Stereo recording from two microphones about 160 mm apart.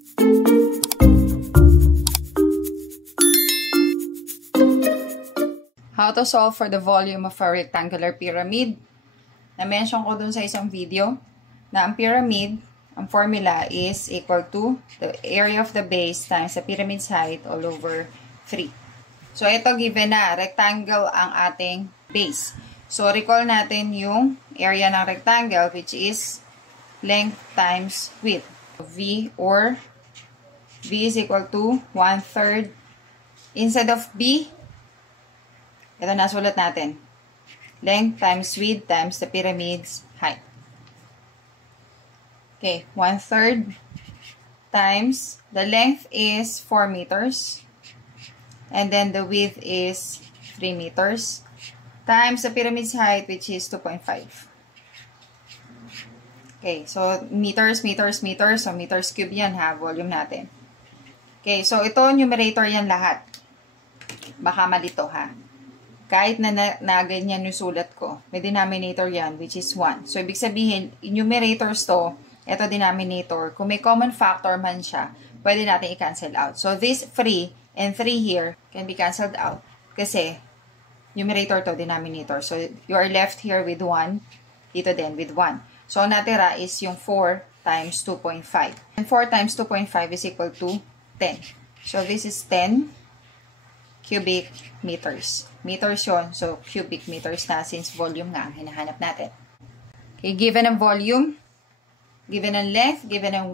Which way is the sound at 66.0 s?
40° left (ahead or behind).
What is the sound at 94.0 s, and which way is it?
Speech, 50° left (ahead or behind).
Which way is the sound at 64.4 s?
50° left (ahead or behind).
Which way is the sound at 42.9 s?
45° left (ahead or behind).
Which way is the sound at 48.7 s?
45° left (ahead or behind).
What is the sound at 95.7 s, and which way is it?
Speech, 50° left (ahead or behind).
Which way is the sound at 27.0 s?
50° left (ahead or behind).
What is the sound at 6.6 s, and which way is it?
Speech, 60° left (ahead or behind).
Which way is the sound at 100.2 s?
65° left (ahead or behind).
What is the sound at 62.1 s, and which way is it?
A woman's voice, 50° left (ahead or behind).